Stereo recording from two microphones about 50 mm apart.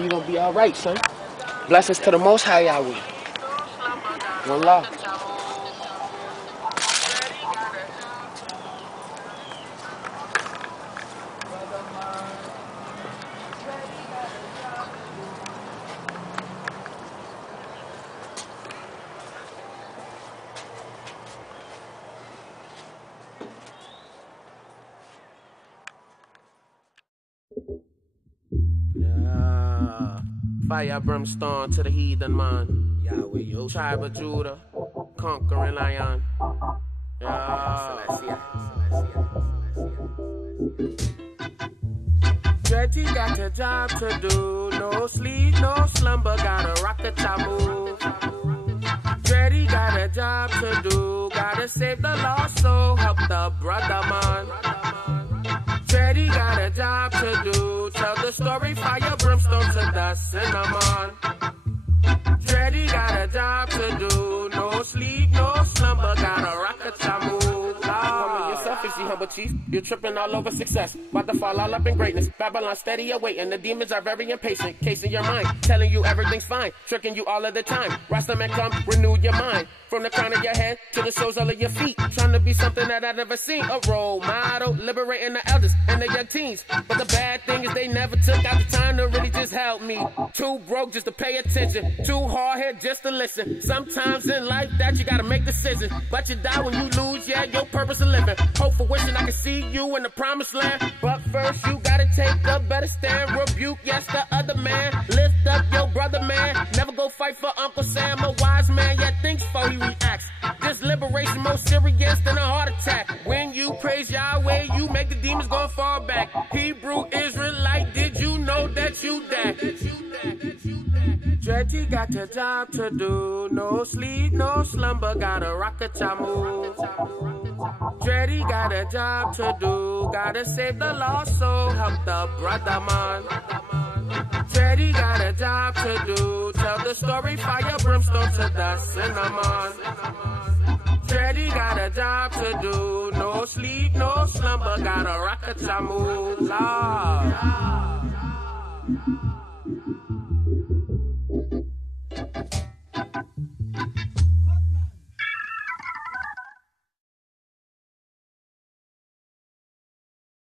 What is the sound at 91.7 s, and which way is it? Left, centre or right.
Speech, right.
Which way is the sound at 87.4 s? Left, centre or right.
Right.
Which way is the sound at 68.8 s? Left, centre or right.
Right.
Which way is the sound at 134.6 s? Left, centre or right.
Right.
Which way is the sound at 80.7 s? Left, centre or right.
Right.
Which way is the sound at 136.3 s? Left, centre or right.
Right.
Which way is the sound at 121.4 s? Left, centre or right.
Right.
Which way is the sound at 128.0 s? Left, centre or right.
Right.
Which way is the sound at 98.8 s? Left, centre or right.
Right.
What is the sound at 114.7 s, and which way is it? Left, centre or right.
Music, right.